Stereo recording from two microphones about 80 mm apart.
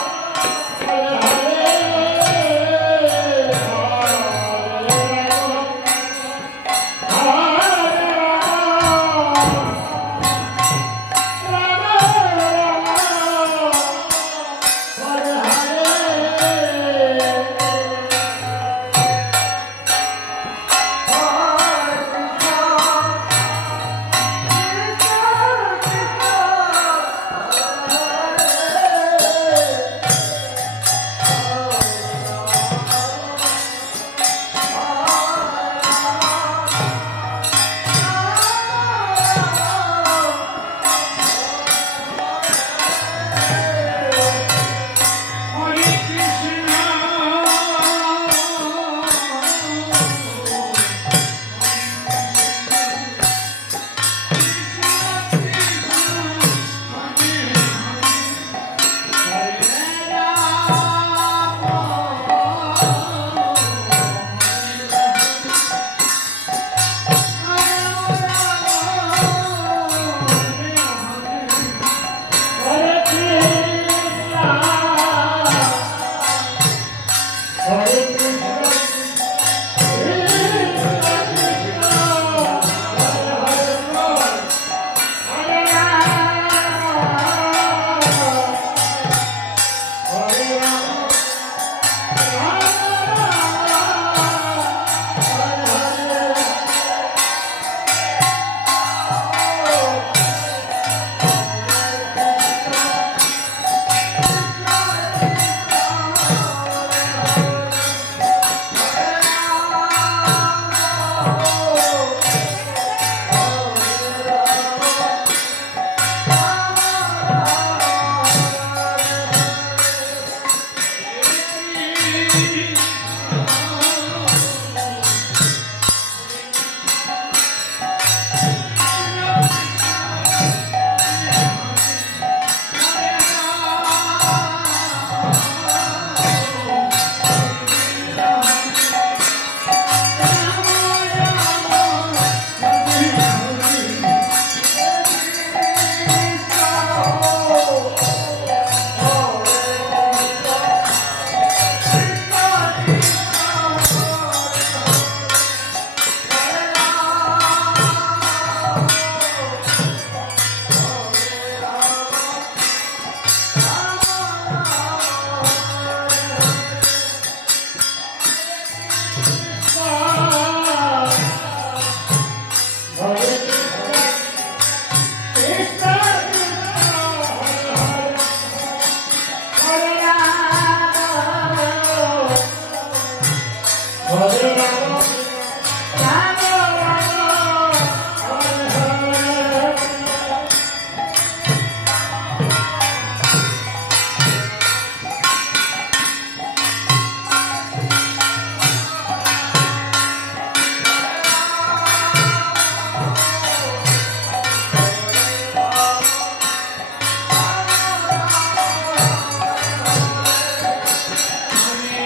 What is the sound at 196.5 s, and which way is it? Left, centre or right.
Music, centre.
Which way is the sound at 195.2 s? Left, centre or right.
Centre.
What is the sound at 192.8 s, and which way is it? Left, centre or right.
Music, right.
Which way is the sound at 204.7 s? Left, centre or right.
Centre.